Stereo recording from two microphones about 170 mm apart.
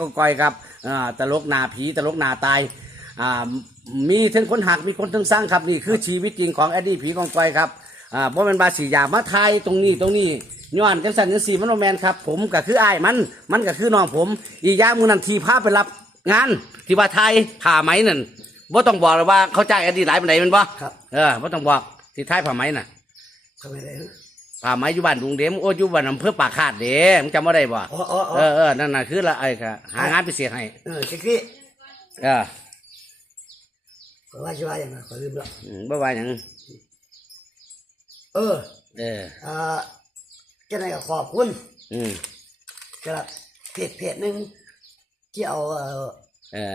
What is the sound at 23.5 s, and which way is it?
Wind chime, 5° left (ahead or behind).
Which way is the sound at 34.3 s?
5° left (ahead or behind).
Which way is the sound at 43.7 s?
Centre (ahead or behind).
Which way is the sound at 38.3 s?
5° left (ahead or behind).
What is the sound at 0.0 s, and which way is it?
A man's voice, 10° right (ahead or behind).